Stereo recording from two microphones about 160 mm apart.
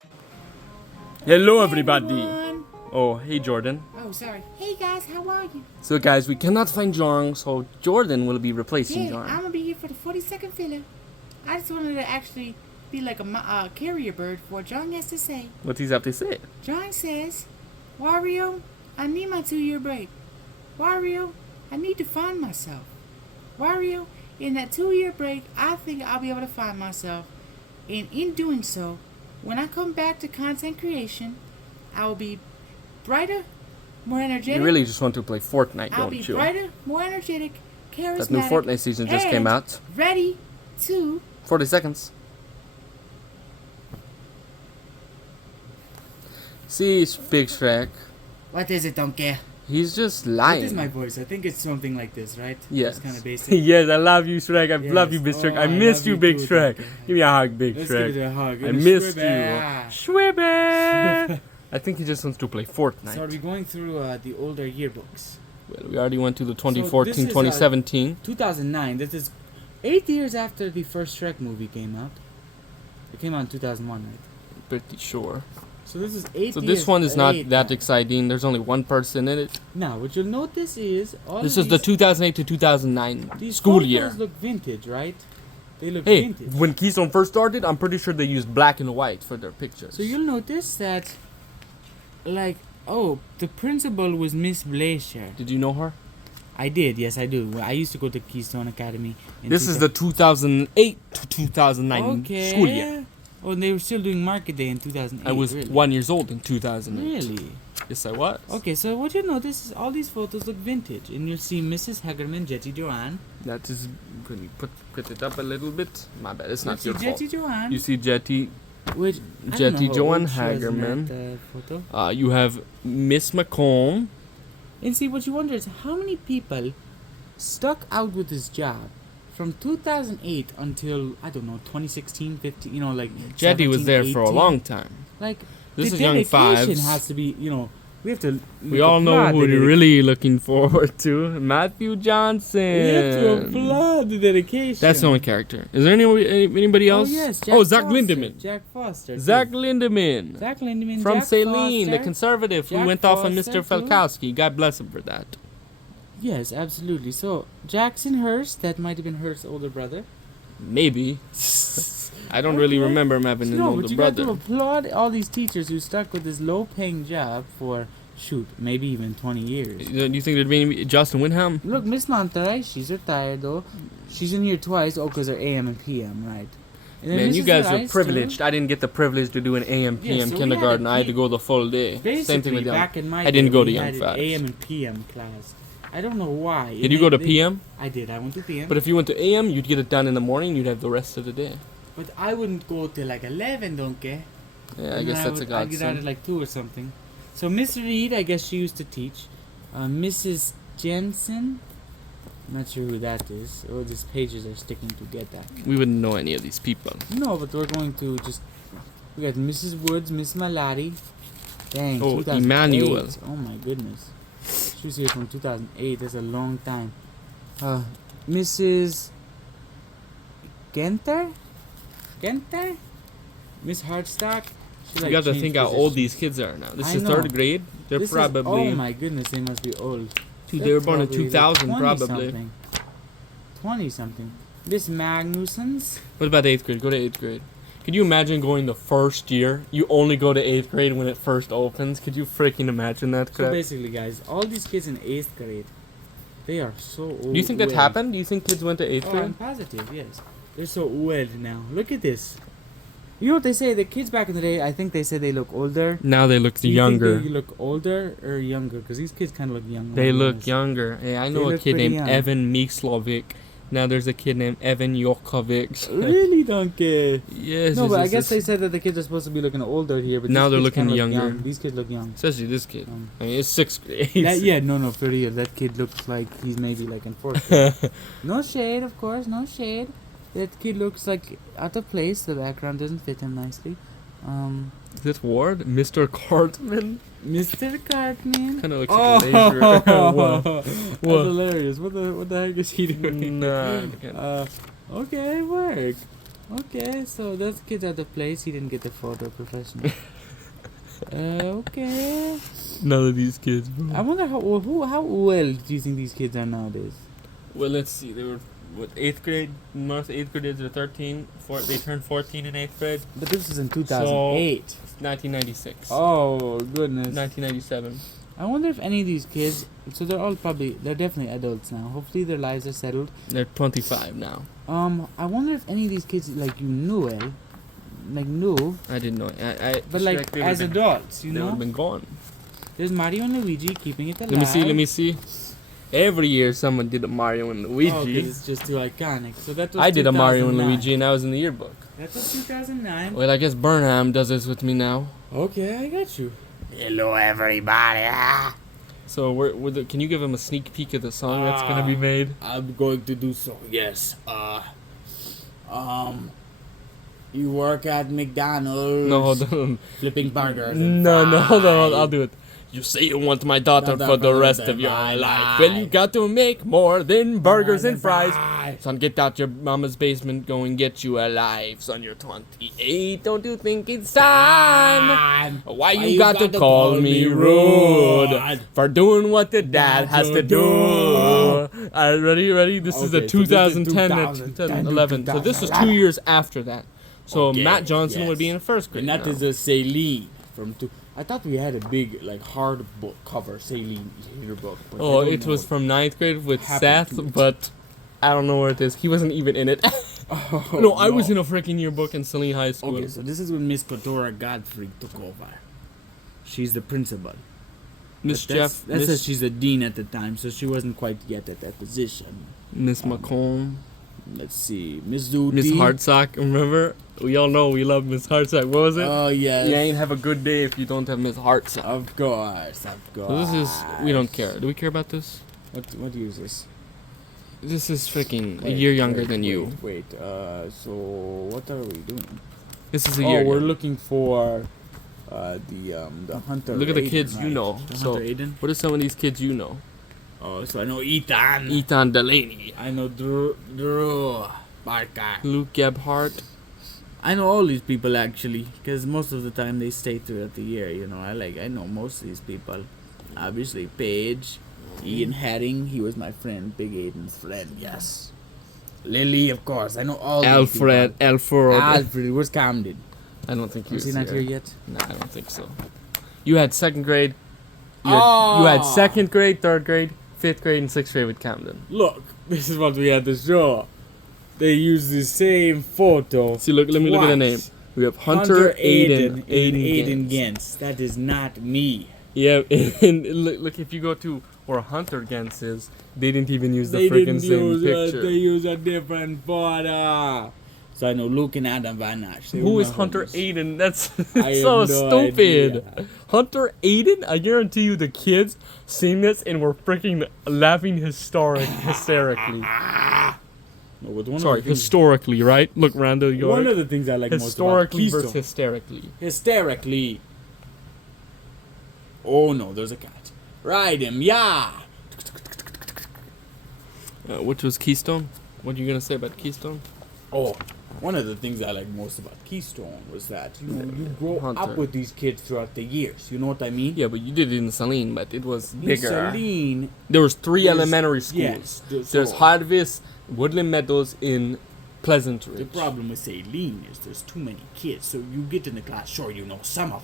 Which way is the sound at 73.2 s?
35° right (ahead or behind).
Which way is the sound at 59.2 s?
55° right (ahead or behind).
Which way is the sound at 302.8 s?
30° left (ahead or behind).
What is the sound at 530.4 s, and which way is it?
A man's voice, 25° left (ahead or behind).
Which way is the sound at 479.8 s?
40° right (ahead or behind).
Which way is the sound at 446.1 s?
35° left (ahead or behind).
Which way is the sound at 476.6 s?
35° left (ahead or behind).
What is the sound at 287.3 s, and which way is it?
Speech, 40° right (ahead or behind).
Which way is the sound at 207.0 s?
30° right (ahead or behind).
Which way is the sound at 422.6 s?
35° right (ahead or behind).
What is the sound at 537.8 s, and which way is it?
Speech, 45° right (ahead or behind).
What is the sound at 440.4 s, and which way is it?
Speech, 35° right (ahead or behind).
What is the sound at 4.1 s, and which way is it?
A woman's voice, 50° right (ahead or behind).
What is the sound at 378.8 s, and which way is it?
Speech, 35° left (ahead or behind).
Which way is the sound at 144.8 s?
55° left (ahead or behind).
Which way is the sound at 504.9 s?
90° left.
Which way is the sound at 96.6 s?
45° right (ahead or behind).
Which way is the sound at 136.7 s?
35° right (ahead or behind).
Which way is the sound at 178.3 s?
5° left (ahead or behind).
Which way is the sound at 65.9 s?
35° left (ahead or behind).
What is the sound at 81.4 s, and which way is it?
Speech, 35° left (ahead or behind).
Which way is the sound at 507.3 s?
25° left (ahead or behind).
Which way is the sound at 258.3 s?
30° right (ahead or behind).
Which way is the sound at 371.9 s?
20° left (ahead or behind).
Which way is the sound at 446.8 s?
35° right (ahead or behind).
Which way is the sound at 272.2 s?
55° left (ahead or behind).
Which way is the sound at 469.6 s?
20° left (ahead or behind).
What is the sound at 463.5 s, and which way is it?
Speech, 30° left (ahead or behind).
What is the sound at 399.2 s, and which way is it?
Speech, 30° left (ahead or behind).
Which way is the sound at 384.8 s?
30° left (ahead or behind).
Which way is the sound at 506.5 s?
30° right (ahead or behind).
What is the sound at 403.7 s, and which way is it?
Speech, 55° right (ahead or behind).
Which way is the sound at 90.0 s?
35° right (ahead or behind).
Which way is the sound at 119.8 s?
25° left (ahead or behind).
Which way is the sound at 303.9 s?
30° right (ahead or behind).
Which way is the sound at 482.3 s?
40° left (ahead or behind).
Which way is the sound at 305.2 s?
30° right (ahead or behind).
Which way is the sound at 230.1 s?
60° left (ahead or behind).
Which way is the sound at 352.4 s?
40° right (ahead or behind).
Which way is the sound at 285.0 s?
90° left.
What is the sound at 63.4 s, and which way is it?
Speech, 50° right (ahead or behind).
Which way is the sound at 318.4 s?
30° right (ahead or behind).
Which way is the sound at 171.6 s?
25° right (ahead or behind).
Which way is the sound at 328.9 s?
60° left (ahead or behind).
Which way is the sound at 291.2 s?
30° right (ahead or behind).